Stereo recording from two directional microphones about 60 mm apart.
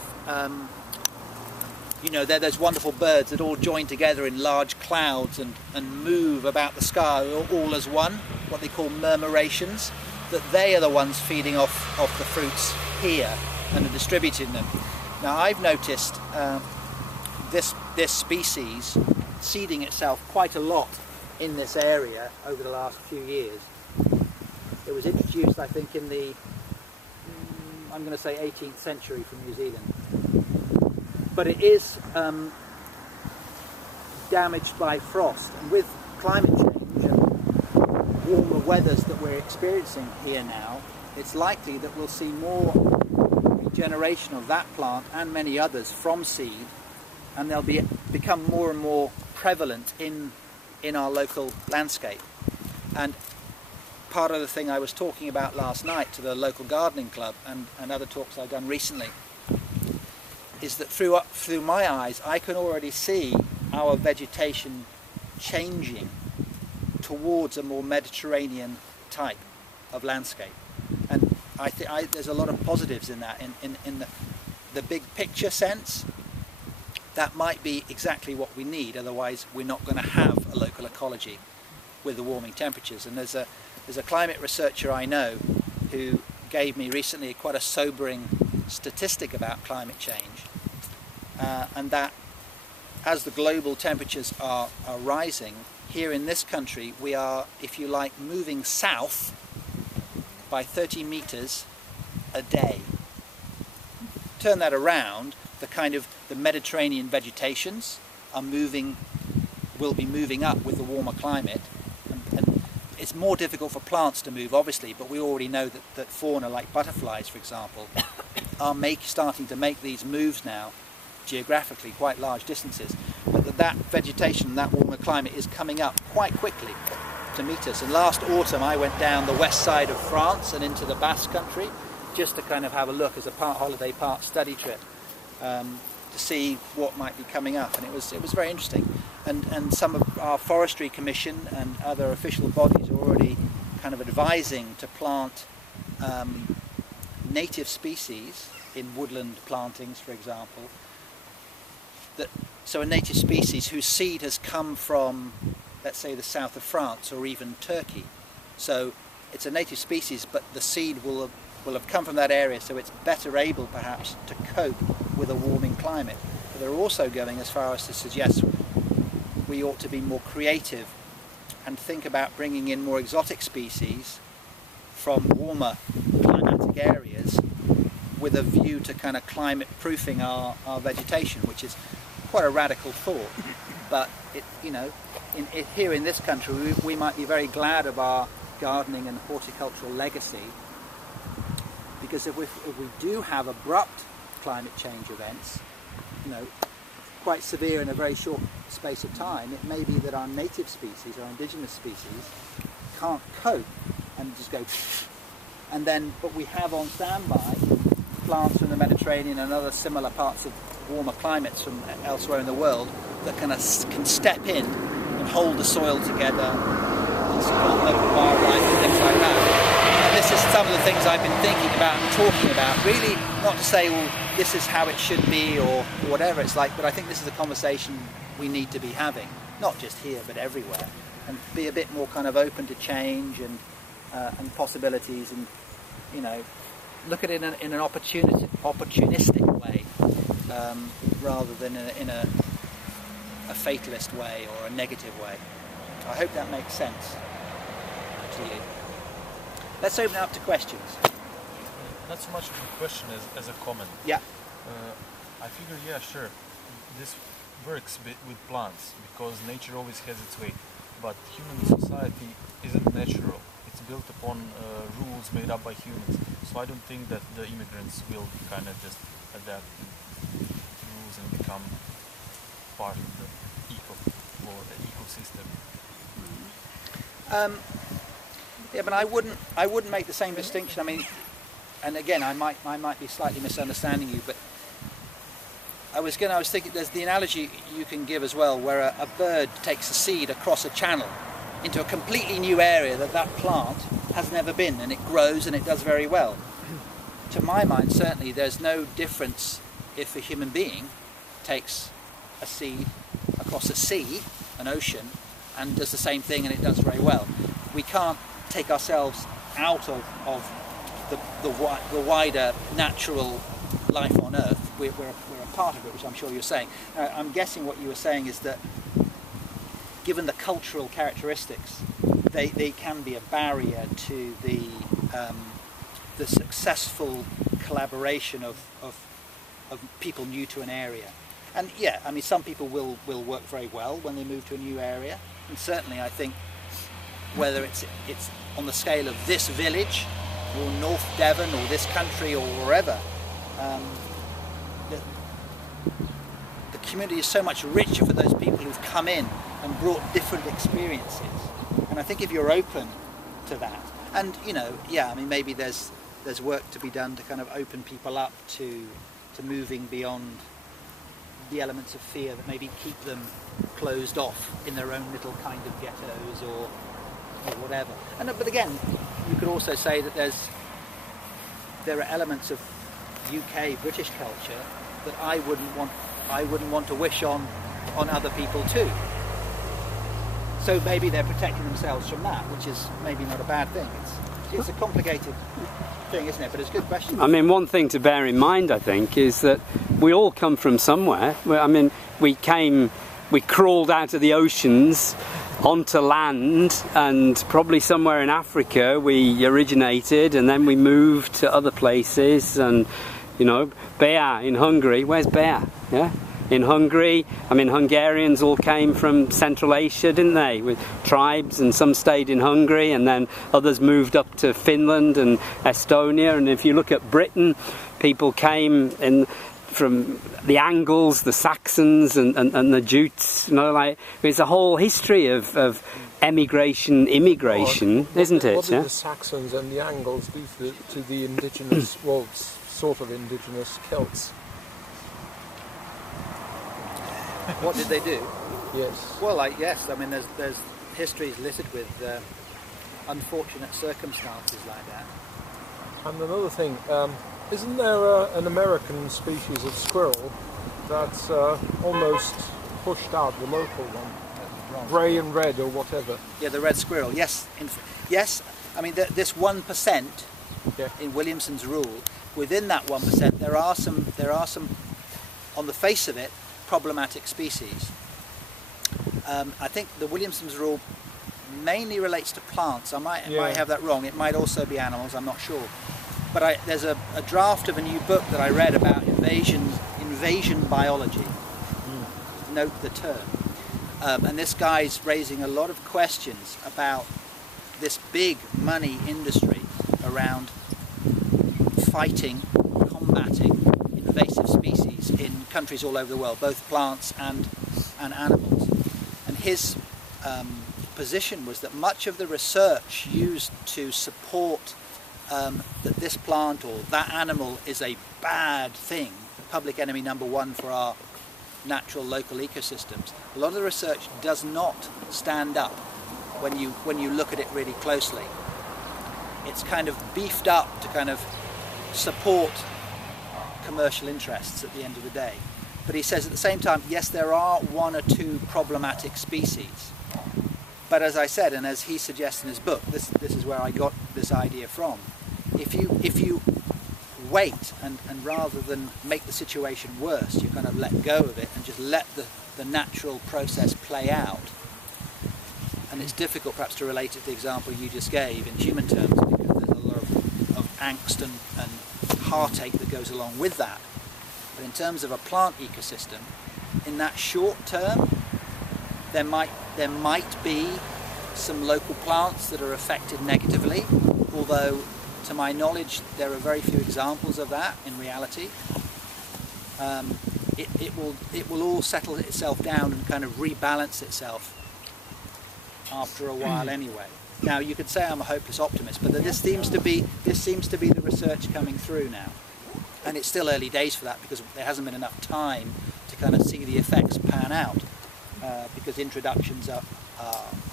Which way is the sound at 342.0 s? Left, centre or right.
Centre.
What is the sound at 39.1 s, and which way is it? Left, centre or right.
Speech, right.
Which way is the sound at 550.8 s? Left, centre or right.
Centre.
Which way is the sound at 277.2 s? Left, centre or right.
Centre.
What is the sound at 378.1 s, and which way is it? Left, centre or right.
Speech, right.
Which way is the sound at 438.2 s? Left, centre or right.
Right.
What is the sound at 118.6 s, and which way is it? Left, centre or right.
Speech, centre.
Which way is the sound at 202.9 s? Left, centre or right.
Right.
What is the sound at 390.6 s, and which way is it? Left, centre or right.
Speech, centre.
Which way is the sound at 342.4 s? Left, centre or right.
Right.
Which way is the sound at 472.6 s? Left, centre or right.
Centre.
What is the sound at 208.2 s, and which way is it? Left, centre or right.
Speech, right.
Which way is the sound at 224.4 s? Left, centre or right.
Centre.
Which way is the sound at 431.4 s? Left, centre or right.
Right.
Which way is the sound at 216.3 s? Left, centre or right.
Right.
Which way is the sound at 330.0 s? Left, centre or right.
Centre.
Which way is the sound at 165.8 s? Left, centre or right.
Centre.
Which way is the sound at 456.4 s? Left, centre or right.
Centre.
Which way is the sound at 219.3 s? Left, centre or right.
Right.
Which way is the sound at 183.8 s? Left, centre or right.
Right.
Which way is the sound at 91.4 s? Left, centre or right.
Centre.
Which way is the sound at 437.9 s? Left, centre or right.
Right.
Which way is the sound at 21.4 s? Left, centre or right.
Right.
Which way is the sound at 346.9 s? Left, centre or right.
Centre.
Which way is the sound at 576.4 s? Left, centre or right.
Centre.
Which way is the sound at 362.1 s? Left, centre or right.
Right.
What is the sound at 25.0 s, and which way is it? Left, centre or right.
Speech, right.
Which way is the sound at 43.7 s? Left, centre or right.
Right.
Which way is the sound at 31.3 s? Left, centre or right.
Right.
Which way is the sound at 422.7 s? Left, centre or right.
Left.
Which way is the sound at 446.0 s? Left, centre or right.
Right.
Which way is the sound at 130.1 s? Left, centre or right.
Centre.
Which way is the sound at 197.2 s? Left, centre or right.
Right.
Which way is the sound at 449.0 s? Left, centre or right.
Right.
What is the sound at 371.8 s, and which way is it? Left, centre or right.
Speech, right.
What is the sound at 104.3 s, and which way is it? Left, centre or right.
Speech, centre.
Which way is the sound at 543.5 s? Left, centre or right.
Centre.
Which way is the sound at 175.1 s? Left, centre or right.
Centre.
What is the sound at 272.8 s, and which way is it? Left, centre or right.
Speech, centre.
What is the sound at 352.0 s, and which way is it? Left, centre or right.
Speech, centre.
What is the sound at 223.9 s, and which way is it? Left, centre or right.
Speech, left.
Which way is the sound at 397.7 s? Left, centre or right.
Left.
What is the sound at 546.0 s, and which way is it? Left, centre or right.
Speech, centre.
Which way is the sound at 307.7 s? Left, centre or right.
Centre.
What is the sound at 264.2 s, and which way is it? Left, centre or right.
Speech, centre.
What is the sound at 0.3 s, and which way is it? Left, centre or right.
Speech, right.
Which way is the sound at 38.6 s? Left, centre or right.
Right.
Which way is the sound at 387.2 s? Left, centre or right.
Centre.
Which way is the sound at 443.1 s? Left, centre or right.
Right.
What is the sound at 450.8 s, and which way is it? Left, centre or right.
Speech, right.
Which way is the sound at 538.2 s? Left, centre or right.
Centre.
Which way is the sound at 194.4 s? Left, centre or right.
Right.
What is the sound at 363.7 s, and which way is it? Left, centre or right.
Speech, right.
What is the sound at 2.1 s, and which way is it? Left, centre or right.
Speech, centre.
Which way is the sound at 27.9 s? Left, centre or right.
Right.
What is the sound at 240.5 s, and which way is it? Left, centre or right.
Speech, centre.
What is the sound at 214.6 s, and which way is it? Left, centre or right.
Vehicle, right.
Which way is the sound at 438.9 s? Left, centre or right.
Right.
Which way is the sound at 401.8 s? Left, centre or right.
Left.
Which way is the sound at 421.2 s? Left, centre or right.
Centre.